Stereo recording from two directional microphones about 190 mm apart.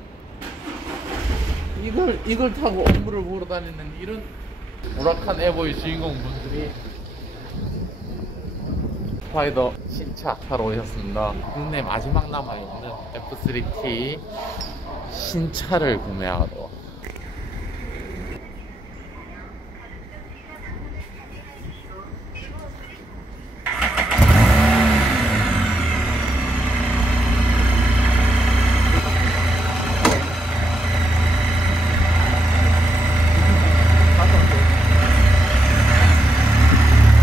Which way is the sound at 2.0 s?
20° right (ahead or behind).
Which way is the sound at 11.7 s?
30° left (ahead or behind).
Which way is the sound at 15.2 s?
20° left (ahead or behind).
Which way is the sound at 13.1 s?
15° left (ahead or behind).